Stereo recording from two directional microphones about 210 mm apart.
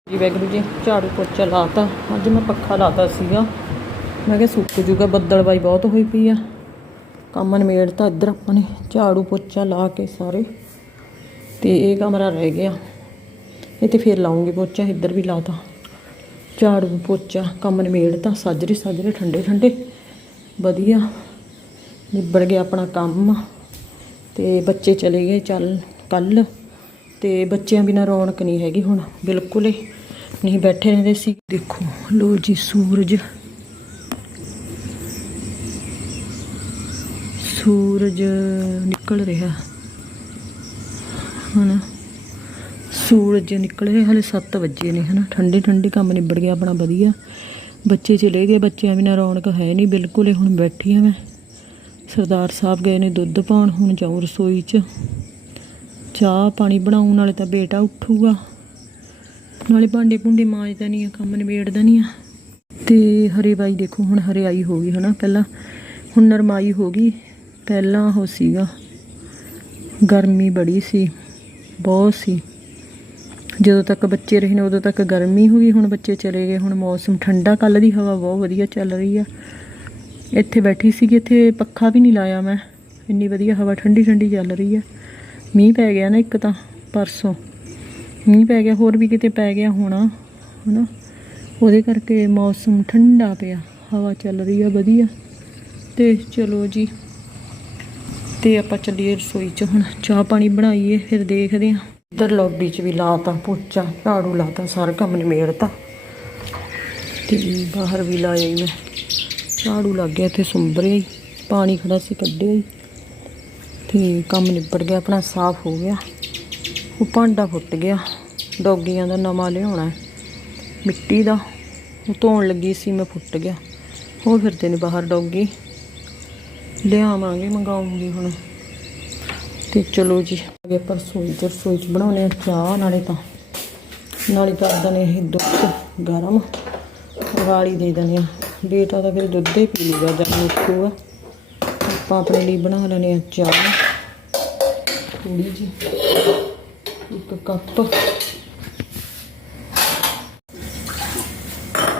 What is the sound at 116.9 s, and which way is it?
Speech, 10° right (ahead or behind).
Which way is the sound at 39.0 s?
5° right (ahead or behind).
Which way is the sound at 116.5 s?
35° right (ahead or behind).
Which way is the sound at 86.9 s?
5° right (ahead or behind).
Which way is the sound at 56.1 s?
30° right (ahead or behind).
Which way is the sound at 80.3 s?
Centre (ahead or behind).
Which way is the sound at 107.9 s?
Centre (ahead or behind).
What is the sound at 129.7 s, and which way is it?
Speech, 10° right (ahead or behind).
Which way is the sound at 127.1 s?
5° right (ahead or behind).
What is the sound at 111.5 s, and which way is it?
Speech, 20° right (ahead or behind).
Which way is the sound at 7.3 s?
20° left (ahead or behind).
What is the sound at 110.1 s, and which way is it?
Speech, 5° right (ahead or behind).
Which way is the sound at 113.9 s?
20° right (ahead or behind).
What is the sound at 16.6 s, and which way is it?
Speech, 5° left (ahead or behind).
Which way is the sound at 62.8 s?
15° right (ahead or behind).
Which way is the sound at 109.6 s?
10° left (ahead or behind).